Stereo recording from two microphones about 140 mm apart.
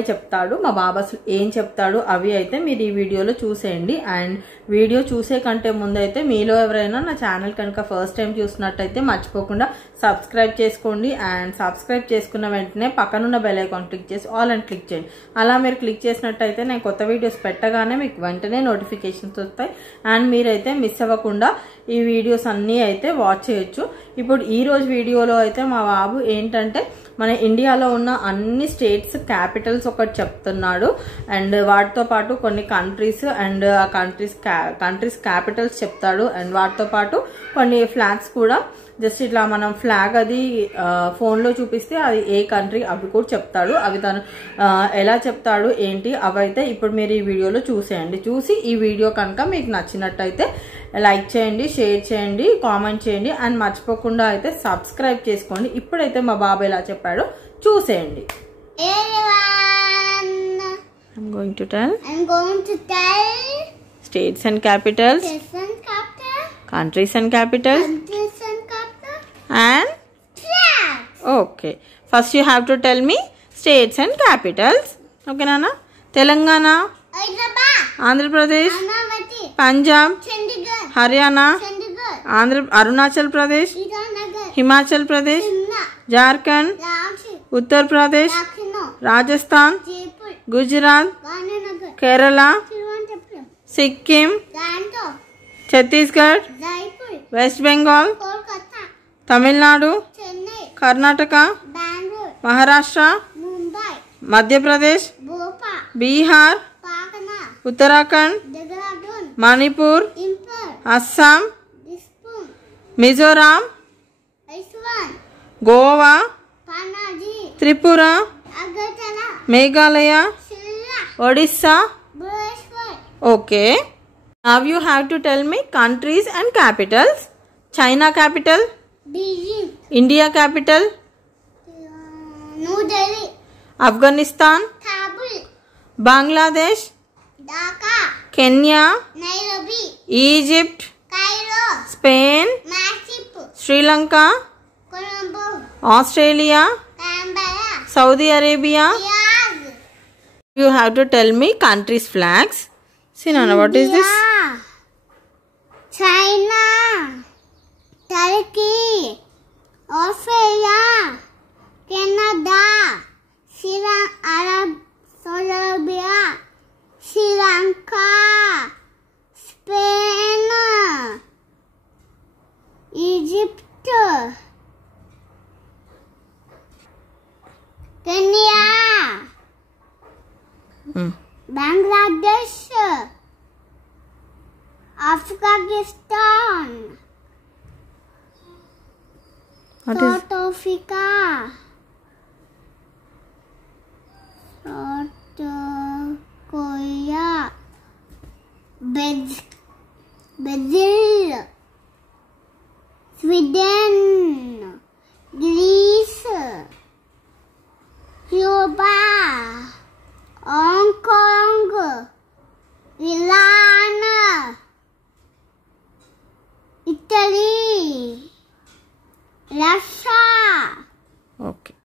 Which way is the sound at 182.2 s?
5° left (ahead or behind).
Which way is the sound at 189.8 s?
15° left (ahead or behind).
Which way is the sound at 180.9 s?
5° left (ahead or behind).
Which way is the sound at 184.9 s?
Centre (ahead or behind).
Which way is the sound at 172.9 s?
15° right (ahead or behind).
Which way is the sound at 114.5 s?
10° left (ahead or behind).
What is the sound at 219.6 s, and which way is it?
Child singing, 10° left (ahead or behind).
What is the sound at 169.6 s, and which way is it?
Babbling, 5° right (ahead or behind).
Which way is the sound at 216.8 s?
5° left (ahead or behind).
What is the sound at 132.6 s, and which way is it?
A woman's voice, centre (ahead or behind).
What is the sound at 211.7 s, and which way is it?
Babbling, 10° left (ahead or behind).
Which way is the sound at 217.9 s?
Centre (ahead or behind).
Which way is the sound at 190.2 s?
5° left (ahead or behind).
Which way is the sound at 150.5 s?
Centre (ahead or behind).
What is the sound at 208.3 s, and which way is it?
Child singing, 5° left (ahead or behind).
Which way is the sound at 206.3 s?
10° right (ahead or behind).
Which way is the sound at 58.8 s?
10° left (ahead or behind).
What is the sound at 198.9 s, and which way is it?
A woman's voice, centre (ahead or behind).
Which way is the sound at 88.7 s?
10° left (ahead or behind).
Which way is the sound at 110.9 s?
5° left (ahead or behind).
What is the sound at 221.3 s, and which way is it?
Finger snapping, 5° right (ahead or behind).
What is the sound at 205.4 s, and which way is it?
Child singing, centre (ahead or behind).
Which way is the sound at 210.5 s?
10° left (ahead or behind).